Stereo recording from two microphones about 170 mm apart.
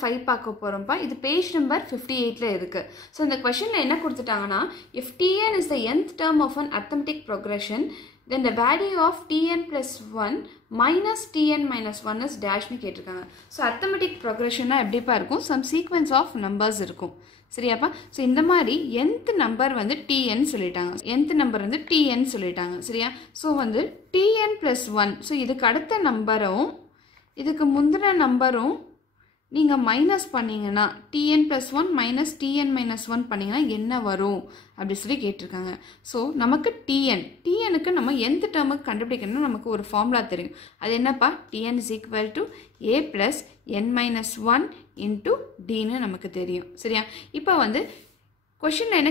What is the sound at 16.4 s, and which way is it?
A woman's voice, 30° left (ahead or behind).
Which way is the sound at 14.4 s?
30° left (ahead or behind).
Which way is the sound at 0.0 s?
20° left (ahead or behind).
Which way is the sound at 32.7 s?
30° left (ahead or behind).